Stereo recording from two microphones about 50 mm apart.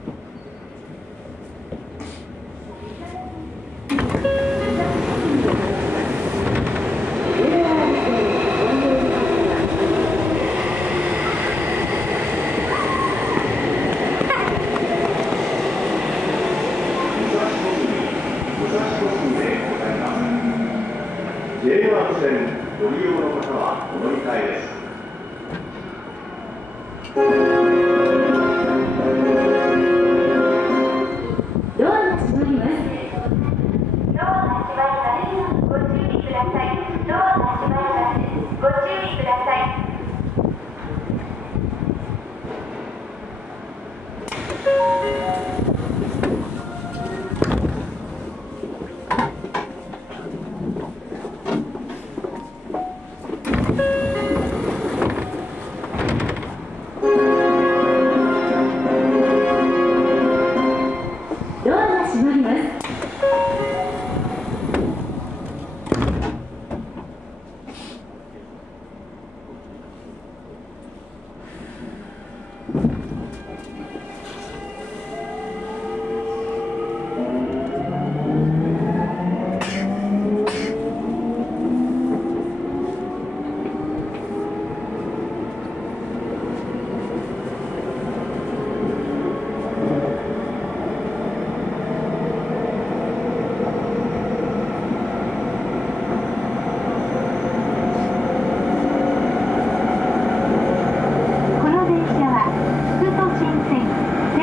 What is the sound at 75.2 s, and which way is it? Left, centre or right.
Vehicle, centre.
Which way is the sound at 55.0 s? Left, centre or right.
Right.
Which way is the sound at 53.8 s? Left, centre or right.
Left.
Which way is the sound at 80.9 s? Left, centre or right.
Centre.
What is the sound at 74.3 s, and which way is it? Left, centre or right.
Train, centre.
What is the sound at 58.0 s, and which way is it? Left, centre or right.
Music, right.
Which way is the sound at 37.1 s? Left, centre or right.
Right.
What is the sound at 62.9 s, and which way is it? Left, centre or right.
Music, centre.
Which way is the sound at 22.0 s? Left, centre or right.
Right.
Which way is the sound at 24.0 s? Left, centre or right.
Right.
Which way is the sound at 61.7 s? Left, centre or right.
Centre.